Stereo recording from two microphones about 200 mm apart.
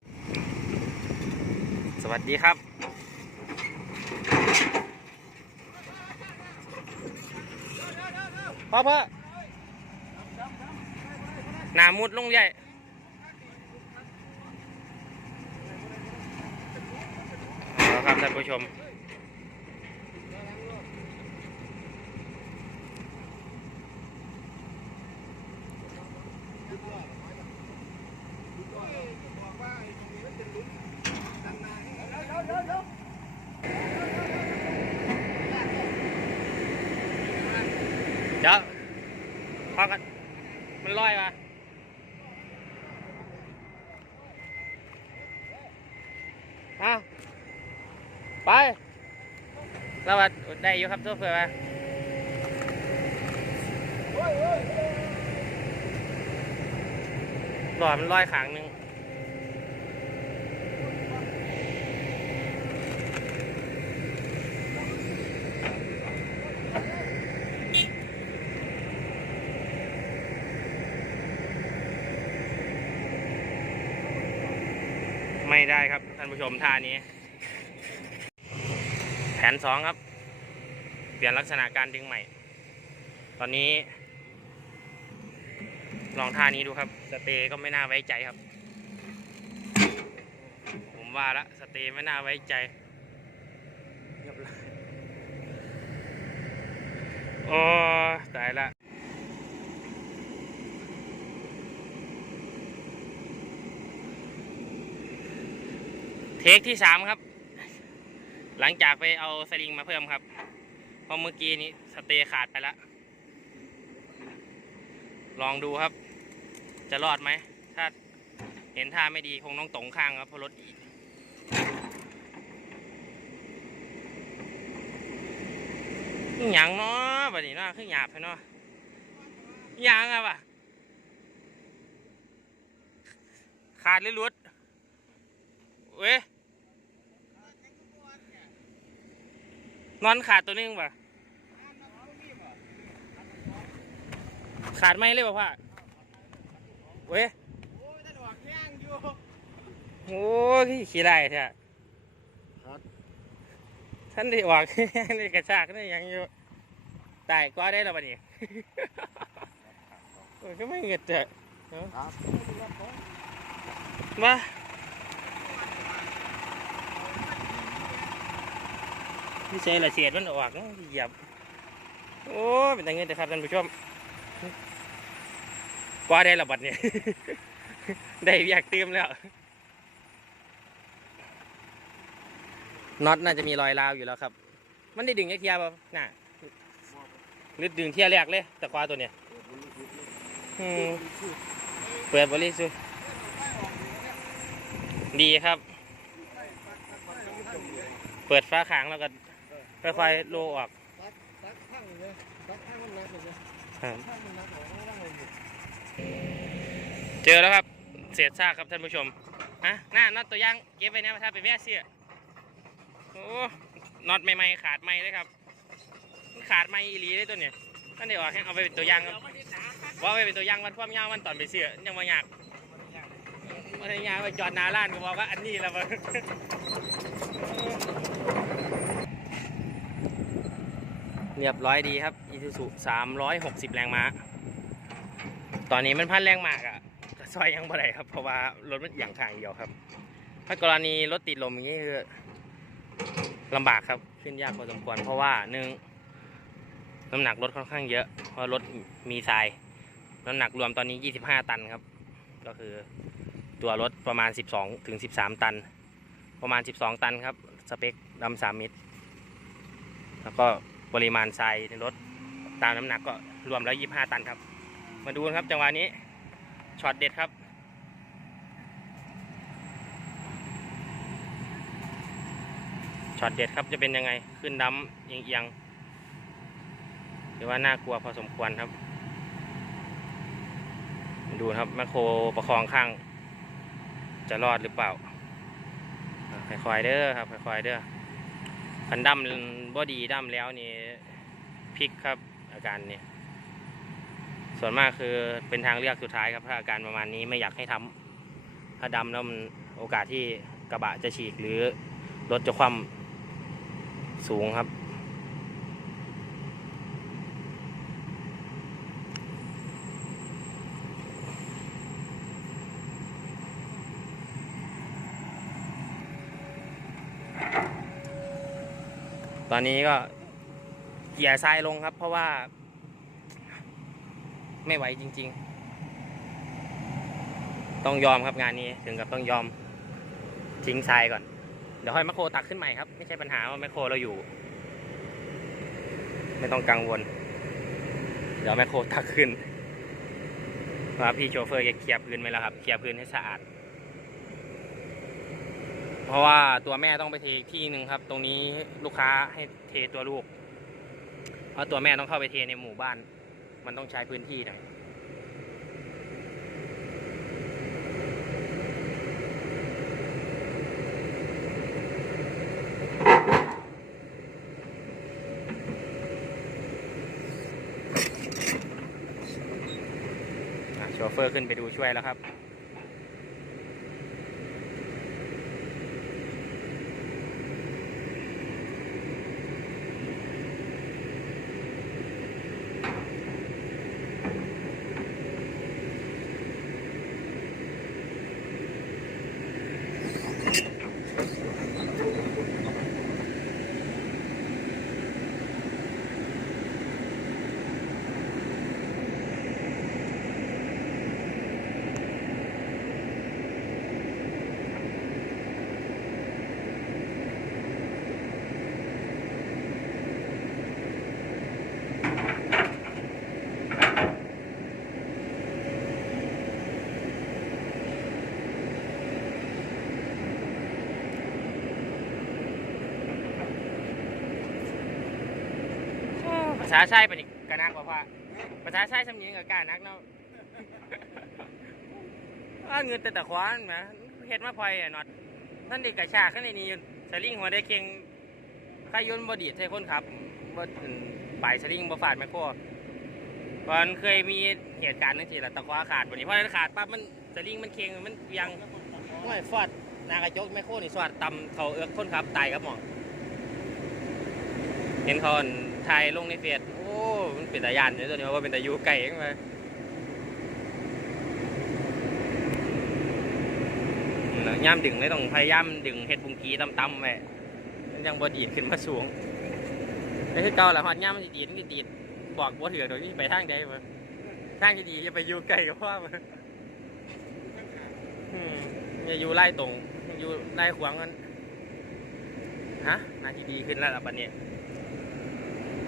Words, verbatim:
สวัสดีครับพ่อพ่อหนามุดลงใหญ่ครับท่านผู้ชมเดี๋ยวพอกันมันลอยมาเอาไปสวัสดีได้อยู่ครับโซเฟอร์มาหลอดมันลอยขางหนึ่งไม่ได้ครับท่านผู้ชมท่านี้แผนสองครับเปลี่ยนลักษณะการดึงใหม่ตอนนี้ลองท่านี้ดูครับสเตย์ก็ไม่น่าไว้ใจครับผมว่าละสเตย์ไม่น่าไว้ใจโอ้ตายละเทคที่สามครับหลังจากไปเอาสลิงมาเพิ่มครับเพราะเมื่อกี้นี้สเตย์ขาดไปแล้วลองดูครับจะรอดไหมถ้าเห็นท่าไม่ดีคงต้องตรงข้างครับเพราะรถอีกหยังเนาะแบบนี้เนาะขึ้นหยาบไปเนาะหยังอะป่ะขาดหรือหลุดเว้ยนอนขาดตัวนึงป่ะขาดไหมเลยป่ะพ่อเว้ยโอ้ยขี้ได้ใช่ท่านได้ออกในกระชากนี่ยังอยู่ตายก็ได้แล้วป่ะนี่ก็ไม่เงิดเถอะมาไม่ใช่ละเสียดมันออกเหยียบโอ้เป็นยังไงแต่ครับท่านผู้ชมกว่าได้ระบัดเนี่ยได้อยากเตรียมแล้วน็อตน่าจะมีรอยราวอยู่แล้วครับมันได้ดึงแค่เทียบน่ะนึกดึงเทียแรกเลยแต่ควาตัวเนี่ยเปิดบริสุทธิ์ดีครับเปิดฟ้าขางแล้วก็ค่อยๆโลออกเจอแล้วครับเศษซากครับท่านผู้ชมฮะหน้าน็อตตัวย่างเก็บไว้นะถ้าไปแวะเสื้อโอ้น็อตใหม่ๆขาดใหม่เลยครับขาดใหม่อีหลีเลยตัวเนี้ยท่านเดี๋ยวเอาไปเป็นตัวย่างครับว่าไปเป็นตัวย่างวันความยาววันตอนไปเสื้อยังไม่ยากวันนี้ยางไปจอดหน้าร้านก็บอกว่าอันนี้แหละเรียบร้อยดีครับอีซูซูสามร้อยหกสิบแรงม้าตอนนี้มันพันแรงมากอ่ะแต่ซอยยังบ่ได้ครับเพราะว่ารถมันอย่างข้างเดียวครับถ้ากรณีรถติดลมอย่างนี้คือลำบากครับขึ้นยากพอสมควรเพราะว่าหนึ่งน้ำหนักรถค่อนข้างเยอะเพราะรถมีทรายน้ำหนักรวมตอนนี้ยี่สิบห้าตันครับ ก็คือตัวรถประมาณสิบสองถึงสิบสามตันประมาณสิบสองตันครับสเปคดำสามมิตรแล้วก็ปริมาณทรายในรถตามน้ำหนักก็รวมแล้วยี่สิบห้าตันครับมาดูครับจังหวะนี้ช็อตเด็ดครับช็อตเด็ดครับจะเป็นยังไงขึ้นดำเอียงๆหรือว่าน่ากลัวพอสมควรครับมาดูครับแมคโครประคองข้างจะรอดหรือเปล่าค่อยๆเด้อครับค่อยๆเด้อคันดำบอดีดำแล้วนี่พลิกครับอาการนี่ส่วนมากคือเป็นทางเลือกสุดท้ายครับถ้าอาการประมาณนี้ไม่อยากให้ทำถ้าดำแล้วมันโอกาสที่กระบะจะฉีกหรือรถจะคว่ำสูงครับตอนนี้ก็เกี่ยทรายลงครับเพราะว่าไม่ไหวจริงๆต้องยอมครับงานนี้ถึงกับต้องยอมทิ้งทรายก่อนเดี๋ยวให้แมคโครตักขึ้นใหม่ครับไม่ใช่ปัญหาว่าแมคโครเราอยู่ไม่ต้องกังวลเดี๋ยวแมคโครตักขึ้นเพราะพี่โชเฟอร์แกเคลียร์พื้นไปแล้วครับเคลียร์พื้นให้สะอาดเพราะว่าตัวแม่ต้องไปเทอีกที่หนึ่งครับตรงนี้ลูกค้าให้เทตัวลูกเพราะตัวแม่ต้องเข้าไปเทในหมู่บ้านมันต้องใช้พื้นที่หน่อยโชเฟอร์ขึ้นไปดูช่วยแล้วครับภาษาใช่ปะนี่กระนักบอกว่าภาษาใช่สำเนียงกับกานักเนาะเงินแต่ตะควานนะเฮ็ดมาพลอยอ่ะน็อตนั่นเด็กกระชากข้างในนี้สลิงหัวได้เคียงขยนบดีดใช่คนขับบ่ปลายสลิงบ่ฟาดแมคโครก่อนเคยมีเหตุการณ์นึงทีละตะควาขาดวันนี้เพราะขาดปั๊บมันสลิงมันเคียงมันยังง่อยฟาดนากระจกแมคโครนี่สวัสดตำเขาเอื้อคนขับตายครับหมอเห็นเขาไทยลงในเฟซโอ้มันเป็นตาย่านเลยตัวนี้ว่าเป็นตายูไก่ยังไงย่ำดึงเลยต้องพยายามดึงเห็ดบุงกีต่ำๆไปมันยังบดีดขึ้นมาสูงไอ้ที่เก่าแหละหอดย่ำมันดีดมันดีดบอกว่าเถื่อนโดยที่ไปทางใดมาทางที่ดีจะไปยูไก่กับพ่อมาอย่ายูไล่ตรงยูไล่ขวางกันฮะนาทีดีขึ้นแล้วปัจจุบัน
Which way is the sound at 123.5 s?
25° right (ahead or behind).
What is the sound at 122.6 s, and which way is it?
Vehicle, 40° right (ahead or behind).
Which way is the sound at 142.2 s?
55° right (ahead or behind).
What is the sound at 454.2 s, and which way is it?
Vehicle, 60° right (ahead or behind).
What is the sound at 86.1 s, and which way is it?
Speech, 5° left (ahead or behind).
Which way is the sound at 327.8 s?
5° right (ahead or behind).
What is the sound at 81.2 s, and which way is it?
Speech, 5° right (ahead or behind).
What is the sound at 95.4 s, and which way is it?
Vehicle, 55° left (ahead or behind).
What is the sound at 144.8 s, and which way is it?
Speech, 25° right (ahead or behind).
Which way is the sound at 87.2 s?
10° right (ahead or behind).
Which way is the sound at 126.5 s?
5° right (ahead or behind).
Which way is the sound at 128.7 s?
20° right (ahead or behind).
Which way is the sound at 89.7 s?
50° left (ahead or behind).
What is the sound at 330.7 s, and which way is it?
Speech, 10° left (ahead or behind).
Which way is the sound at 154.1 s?
10° right (ahead or behind).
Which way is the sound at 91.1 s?
Centre (ahead or behind).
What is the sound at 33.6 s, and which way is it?
Vehicle, 55° right (ahead or behind).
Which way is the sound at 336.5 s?
10° left (ahead or behind).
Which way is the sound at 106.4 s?
Centre (ahead or behind).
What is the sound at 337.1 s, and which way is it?
Vehicle, 50° right (ahead or behind).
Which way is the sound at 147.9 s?
35° right (ahead or behind).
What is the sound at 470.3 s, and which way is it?
Speech, 20° left (ahead or behind).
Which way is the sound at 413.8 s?
5° left (ahead or behind).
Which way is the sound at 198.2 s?
Centre (ahead or behind).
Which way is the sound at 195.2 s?
Centre (ahead or behind).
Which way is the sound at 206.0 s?
45° left (ahead or behind).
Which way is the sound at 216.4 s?
5° left (ahead or behind).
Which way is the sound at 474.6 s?
20° left (ahead or behind).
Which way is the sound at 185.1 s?
10° right (ahead or behind).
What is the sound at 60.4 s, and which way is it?
Vehicle, 50° left (ahead or behind).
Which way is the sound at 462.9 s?
55° right (ahead or behind).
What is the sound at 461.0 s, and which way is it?
Vehicle, 55° right (ahead or behind).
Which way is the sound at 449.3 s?
20° right (ahead or behind).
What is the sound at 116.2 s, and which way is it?
Vehicle, 25° right (ahead or behind).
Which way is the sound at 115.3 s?
5° right (ahead or behind).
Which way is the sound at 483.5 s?
15° left (ahead or behind).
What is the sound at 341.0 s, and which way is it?
Speech, 10° left (ahead or behind).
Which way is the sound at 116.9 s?
5° right (ahead or behind).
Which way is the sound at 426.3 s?
5° left (ahead or behind).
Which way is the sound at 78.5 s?
35° left (ahead or behind).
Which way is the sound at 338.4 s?
25° left (ahead or behind).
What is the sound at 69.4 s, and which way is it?
Vehicle, 50° left (ahead or behind).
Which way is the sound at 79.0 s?
55° left (ahead or behind).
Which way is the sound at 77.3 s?
70° left (ahead or behind).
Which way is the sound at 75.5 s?
5° right (ahead or behind).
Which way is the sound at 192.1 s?
Centre (ahead or behind).